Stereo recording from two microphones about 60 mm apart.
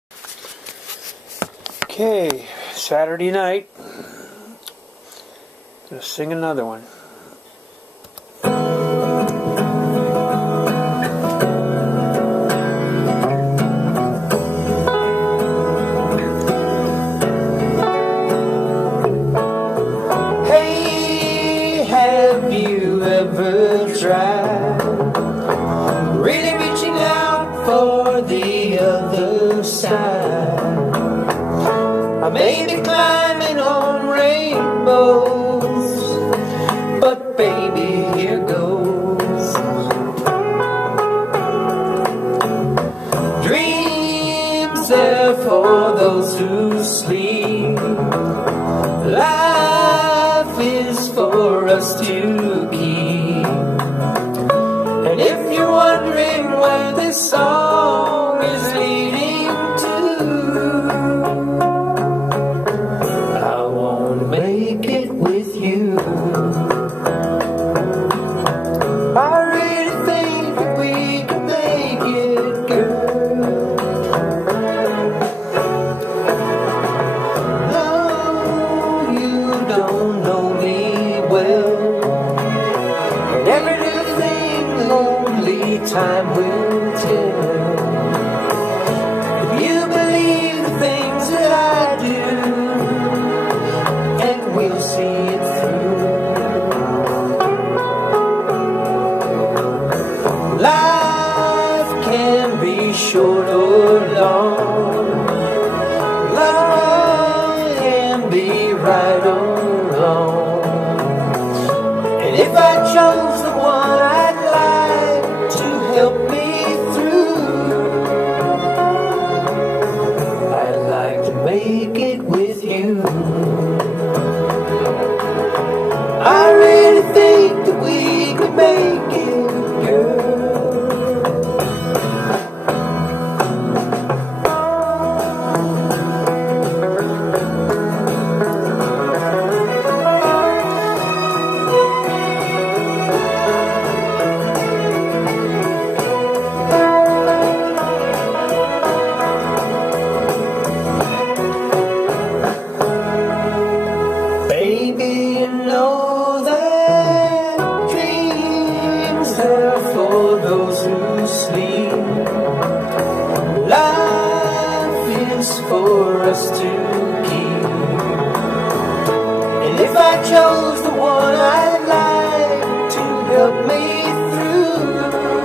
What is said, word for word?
Okay, Saturday night. Gonna sing another one. Hey, have you ever tried really reaching out for the other side? I may be climbing on rainbows, but baby, here goes. Dreams there for those who sleep. Life is for us to keep. And if you're wondering where this song is leading to, I wanna make it with you. I really think that we can make it, girl. No, you don't know me well, and every little thing only time will tell. If you believe the things that I do, and we'll see it through. Life can be short or long. Love can be right or wrong. And if I chose the one I'd like to help me through, I'd like to make it with you. I really think that we could make it, girl. Baby, you know that dreams are for those who sleep. Life is for us to keep. And if I chose the one I'd like to help me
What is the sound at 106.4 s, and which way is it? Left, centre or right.
Music, left.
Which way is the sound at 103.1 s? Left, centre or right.
Left.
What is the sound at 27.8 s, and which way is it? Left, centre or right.
Music, left.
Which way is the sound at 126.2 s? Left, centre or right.
Left.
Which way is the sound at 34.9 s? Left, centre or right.
Centre.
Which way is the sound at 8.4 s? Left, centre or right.
Left.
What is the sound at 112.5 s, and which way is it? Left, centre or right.
Music, left.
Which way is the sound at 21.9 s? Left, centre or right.
Left.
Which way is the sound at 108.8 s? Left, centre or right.
Left.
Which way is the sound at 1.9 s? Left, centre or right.
Centre.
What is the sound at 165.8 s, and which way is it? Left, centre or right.
Music, left.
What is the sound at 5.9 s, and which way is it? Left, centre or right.
Speech, centre.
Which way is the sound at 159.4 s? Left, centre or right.
Left.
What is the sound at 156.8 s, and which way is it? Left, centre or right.
Music, left.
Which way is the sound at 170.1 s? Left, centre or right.
Left.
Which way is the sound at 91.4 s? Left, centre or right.
Left.